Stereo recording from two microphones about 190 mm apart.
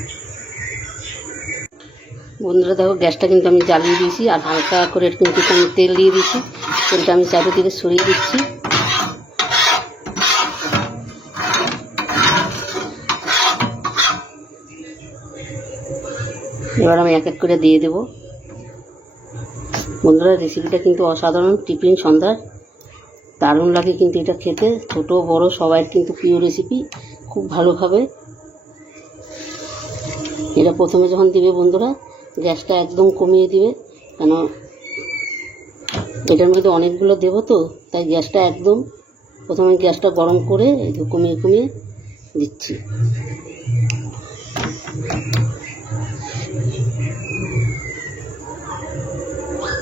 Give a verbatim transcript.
বন্ধুরা দেখো গ্যাসটা কিন্তু আমি জ্বালিয়ে দিয়েছি আর হালকা করে কিন্তু আমি তেল দিয়ে দিচ্ছি। তেলটা আমি চারিদিকে ছড়িয়ে দিচ্ছি। এবার আমি এক এক করে দিয়ে দেব। বন্ধুরা রেসিপিটা কিন্তু অসাধারণ, টিফিন সন্ধ্যার দারুণ লাগে কিন্তু এটা খেতে। ছোট বড় সবার কিন্তু প্রিয় রেসিপি, খুব ভালো খাবে। এটা প্রথমে যখন দিবে বন্ধুরা গ্যাসটা একদম কমিয়ে দিবে, কেন এটার মধ্যে অনেকগুলো দেবো তো, তাই গ্যাসটা একদম প্রথমে গ্যাসটা গরম করে এই তো কমিয়ে কমিয়ে দিচ্ছি।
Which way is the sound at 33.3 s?
25° right (ahead or behind).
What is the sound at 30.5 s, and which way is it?
Speech, 25° right (ahead or behind).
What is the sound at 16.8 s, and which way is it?
Speech, 10° right (ahead or behind).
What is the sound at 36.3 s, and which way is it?
Speech, 25° right (ahead or behind).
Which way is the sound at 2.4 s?
Centre (ahead or behind).